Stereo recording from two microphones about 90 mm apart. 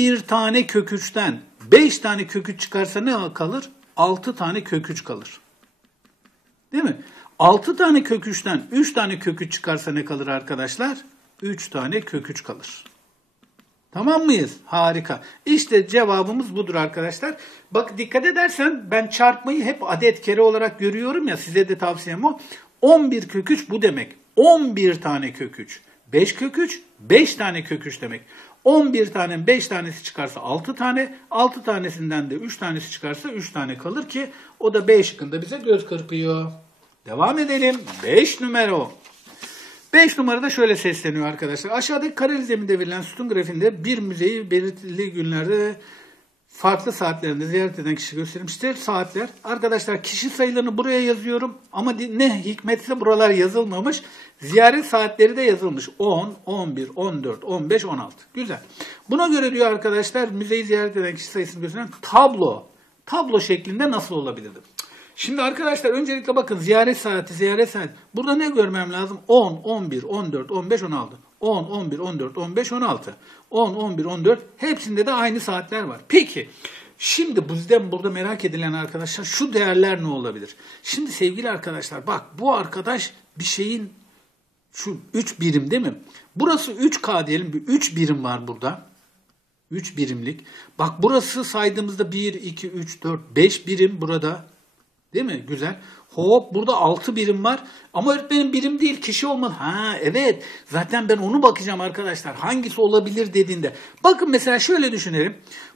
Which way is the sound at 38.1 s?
25° right (ahead or behind).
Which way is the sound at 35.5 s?
80° right.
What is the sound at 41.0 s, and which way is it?
Speech, 30° right (ahead or behind).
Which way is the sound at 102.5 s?
45° right (ahead or behind).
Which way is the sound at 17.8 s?
25° right (ahead or behind).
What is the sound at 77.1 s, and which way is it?
A man's voice, 35° right (ahead or behind).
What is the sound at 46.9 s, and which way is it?
A man's voice, 40° right (ahead or behind).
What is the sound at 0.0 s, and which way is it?
Speech, 35° right (ahead or behind).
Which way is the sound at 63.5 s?
25° right (ahead or behind).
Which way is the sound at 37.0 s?
35° right (ahead or behind).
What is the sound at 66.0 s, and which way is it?
A man's voice, 40° right (ahead or behind).